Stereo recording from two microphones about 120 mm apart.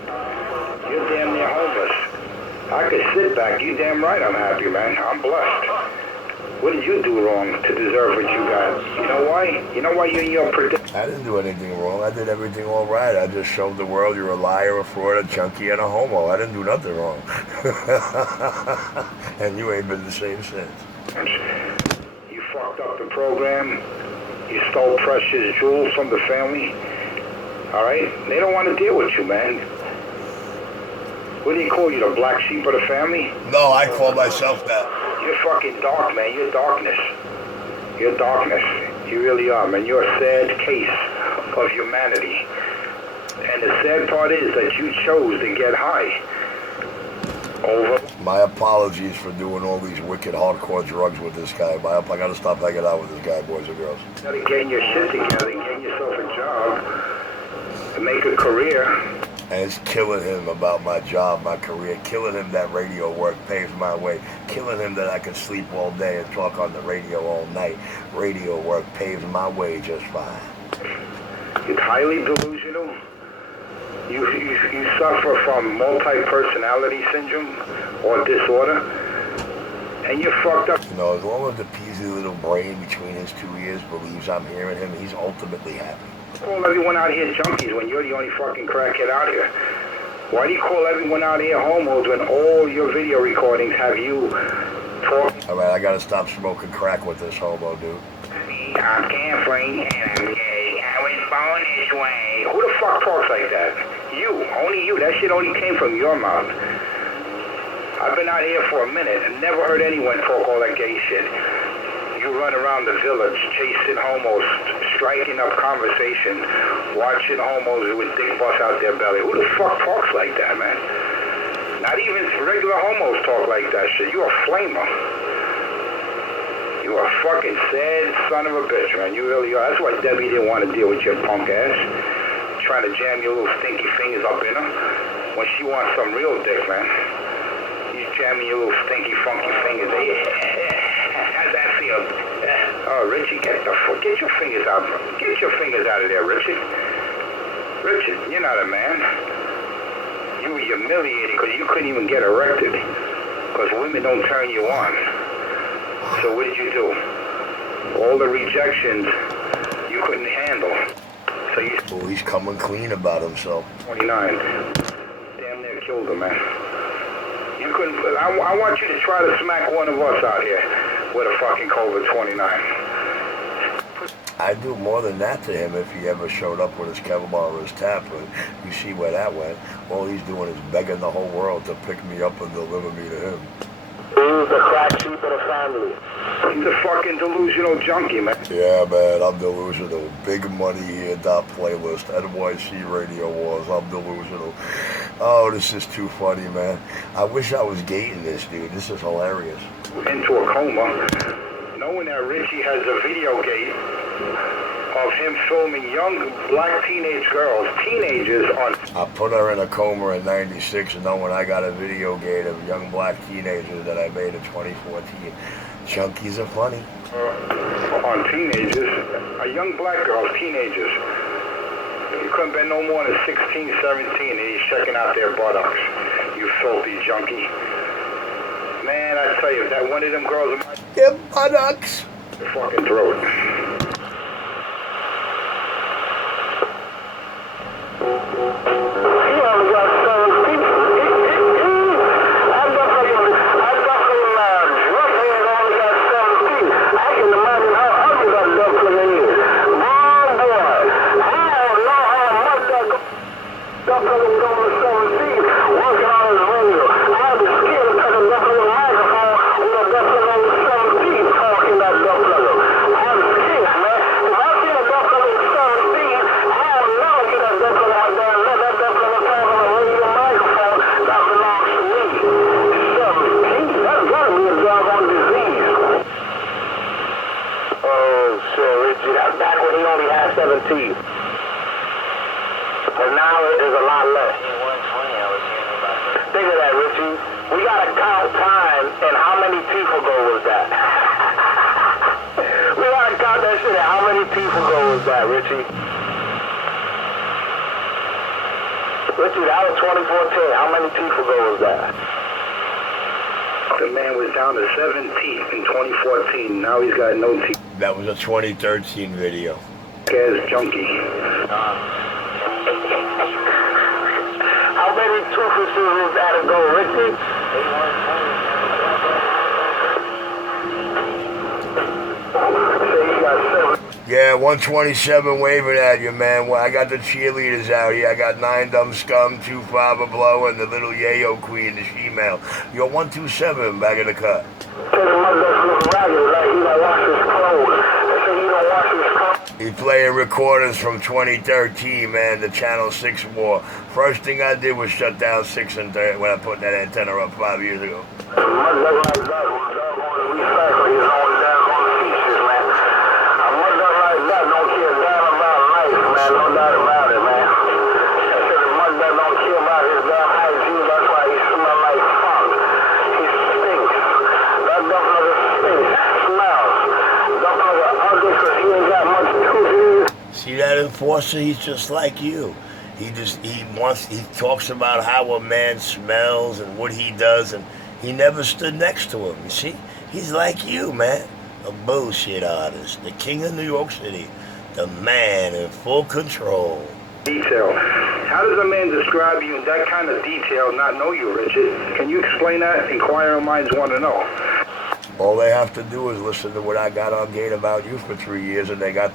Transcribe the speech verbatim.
You're damn near homeless. I could sit back. You damn right I'm happy, man. I'm blessed. What did you do wrong to deserve what you got? You know why? You know why you're in your predicament? I didn't do anything wrong. I did everything all right. I just showed the world you're a liar, a fraud, a junkie, and a homo. I didn't do nothing wrong. And you ain't been the same since. You fucked up the program. You stole precious jewels from the family. All right? They don't want to deal with you, man. What do you call you, the black sheep of the family? No, I call myself that. You're fucking dark, man. You're darkness. You're darkness. You really are, man. You're a sad case of humanity. And the sad part is that you chose to get high. Over. My apologies for doing all these wicked hardcore drugs with this guy. My, I gotta stop hanging out with this guy, boys and girls. You gotta get your shit together, get yourself a job, and make a career. And it's killing him about my job, my career, killing him that radio work paves my way, killing him that I can sleep all day and talk on the radio all night. Radio work paves my way just fine. It's highly delusional. You, you, you suffer from multi-personality syndrome or disorder, and you're fucked up. You know, as long as the peasy little brain between his two ears believes I'm hearing him, he's ultimately happy. Call everyone out here junkies when you're the only fucking crackhead out here. Why do you call everyone out here homos when all your video recordings have you talking? All right, I gotta stop smoking crack with this homo, dude. I'm carefree and I'm gay. I was born this way. Who the fuck talks like that? You, only you. That shit only came from your mouth. I've been out here for a minute and never heard anyone talk all that gay shit. You run around the village chasing homos, striking up conversation, watching homos with dick bust out their belly. Who the fuck talks like that, man? Not even regular homos talk like that shit. You a flamer. You a fucking sad son of a bitch, man. You really are. That's why Debbie didn't want to deal with your punk ass. Trying to jam your little stinky fingers up in her when she wants some real dick, man. You jamming your little stinky, funky fingers. How's that feel? Oh, Richie, get the fuck, get your fingers out. Get your fingers out of there, Richie. Richard, you're not a man. You were humiliated because you couldn't even get erected because women don't turn you on. So what did you do? All the rejections you couldn't handle. So you. Oh, he's coming clean about himself. twenty-nine. Damn near killed him, man. You couldn't. I, I want you to try to smack one of us out here with a fucking COVID twenty-nine. I'd do more than that to him if he ever showed up with his kettlebell or his tap. But you see where that went. All he's doing is begging the whole world to pick me up and deliver me to him. He's the crack sheep of the family. He's a fucking delusional junkie, man. Yeah, man, I'm delusional. Big money here, dot playlist, N Y C Radio Wars. I'm delusional. Oh, this is too funny, man. I wish I was gating this, dude. This is hilarious. Into a coma, knowing that Richie has a video gate of him filming young black teenage girls, teenagers on... I put her in a coma in ninety-six knowing I got a video gate of young black teenagers that I made in twenty fourteen. Junkies are funny. Uh, on teenagers, a young black girl, teenagers. You couldn't be no more than sixteen, seventeen, and he's checking out their buttocks. You filthy junkie. Man, I tell you, if that one of them girls... Their buttocks. Their fucking throat. seventeen. And now there's a lot less. Think of that, Richie. We got to count time and how many teeth ago was that? We got to count that shit and how many teeth ago was that, Richie? Richie, that was twenty fourteen. How many teeth ago was that? The man was down to seven teeth in twenty fourteen. Now he's got no teeth. That was a twenty thirteen video. As junkie. Uh, How many toothbrushes was that ago, Richie? Yeah, one twenty-seven waving at you, man. Well, I got the cheerleaders out here. I got Nine Dumb Scum, Two Father Blow, and the little Yayo Queen, the female. Yo, one two seven, back in the cut. He playing recordings from twenty thirteen, man, the Channel six war. First thing I did was shut down six and thirty when I put that antenna up five years ago. See that enforcer? He's just like you. He just, he wants, he talks about how a man smells and what he does, and he never stood next to him, you see? He's like you, man. A bullshit artist. The king of New York City. The man in full control. Detail. How does a man describe you in that kind of detail and not know you, Richard? Can you explain that? Inquiring minds want to know. All they have to do is listen to what I got on Gate About You for three years, and they got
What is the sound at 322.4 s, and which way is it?
Radio, 5° left (ahead or behind).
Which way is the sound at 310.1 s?
5° left (ahead or behind).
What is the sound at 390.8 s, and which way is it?
Speech, 5° left (ahead or behind).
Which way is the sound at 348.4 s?
5° left (ahead or behind).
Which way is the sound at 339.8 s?
25° right (ahead or behind).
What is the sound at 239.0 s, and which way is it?
Radio, 5° left (ahead or behind).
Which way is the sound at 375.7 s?
20° right (ahead or behind).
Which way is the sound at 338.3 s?
5° left (ahead or behind).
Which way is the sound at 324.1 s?
25° right (ahead or behind).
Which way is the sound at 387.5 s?
5° left (ahead or behind).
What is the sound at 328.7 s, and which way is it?
Speech, 25° right (ahead or behind).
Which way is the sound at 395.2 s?
25° right (ahead or behind).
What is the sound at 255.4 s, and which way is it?
Radio, centre (ahead or behind).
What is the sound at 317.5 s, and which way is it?
Radio, 10° left (ahead or behind).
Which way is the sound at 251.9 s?
Centre (ahead or behind).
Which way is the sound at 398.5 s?
25° right (ahead or behind).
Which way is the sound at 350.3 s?
5° left (ahead or behind).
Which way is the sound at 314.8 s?
10° left (ahead or behind).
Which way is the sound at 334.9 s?
5° left (ahead or behind).